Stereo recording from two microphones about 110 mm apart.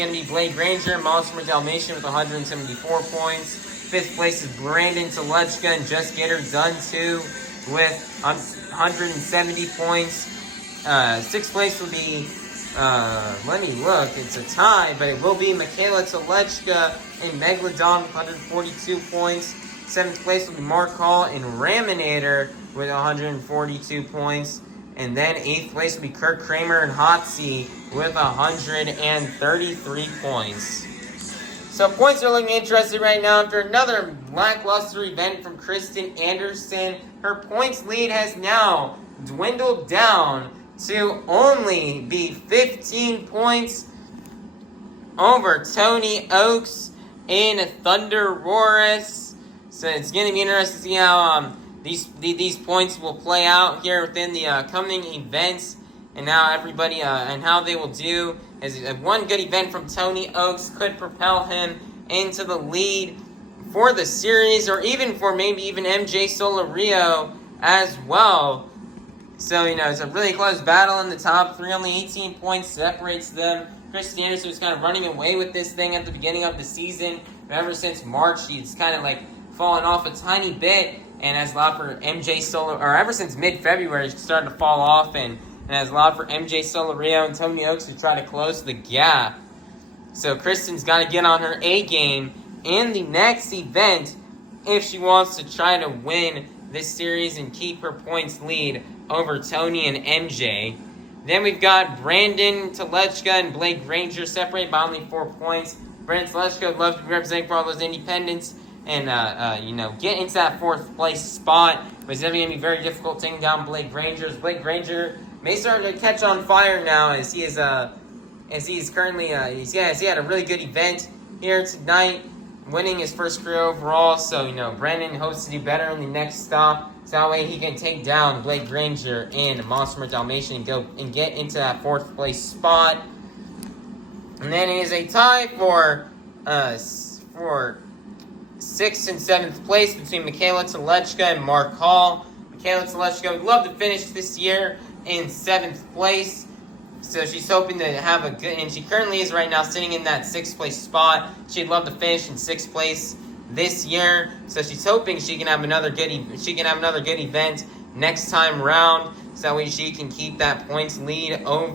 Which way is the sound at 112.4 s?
25° right (ahead or behind).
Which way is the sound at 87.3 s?
25° left (ahead or behind).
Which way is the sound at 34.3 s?
30° right (ahead or behind).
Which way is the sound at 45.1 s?
10° left (ahead or behind).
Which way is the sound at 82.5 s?
15° right (ahead or behind).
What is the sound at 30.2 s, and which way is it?
Speech, centre (ahead or behind).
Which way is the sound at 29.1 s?
20° left (ahead or behind).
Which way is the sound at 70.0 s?
30° right (ahead or behind).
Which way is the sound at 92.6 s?
15° left (ahead or behind).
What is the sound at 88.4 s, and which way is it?
A man's voice, 5° left (ahead or behind).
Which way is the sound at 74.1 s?
55° right (ahead or behind).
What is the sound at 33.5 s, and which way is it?
Speech, 5° left (ahead or behind).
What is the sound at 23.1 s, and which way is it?
A man's voice, 25° right (ahead or behind).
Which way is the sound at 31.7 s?
30° left (ahead or behind).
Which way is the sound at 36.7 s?
25° right (ahead or behind).